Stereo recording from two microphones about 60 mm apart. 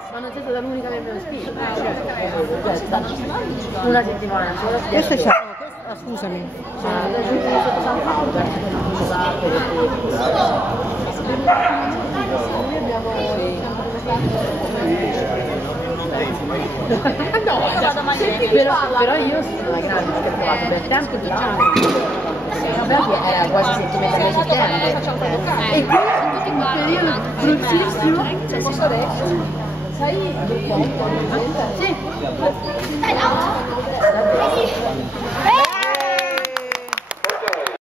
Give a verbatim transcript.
Ma non sei stata l'unica nel mio spirito. Una settimana sola. Questo c'è. Ah, scusami. La giunta di sotto San Paolo. Noi abbiamo no, però, però io sono una grande scappata per tempo di anni. Era quasi settimana di settembre. E qui in un periodo bruttissimo. Posso adesso? Sai? Sì.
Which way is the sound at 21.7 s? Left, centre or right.
Centre.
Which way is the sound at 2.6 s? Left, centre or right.
Left.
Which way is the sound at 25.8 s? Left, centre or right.
Left.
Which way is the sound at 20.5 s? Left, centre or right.
Left.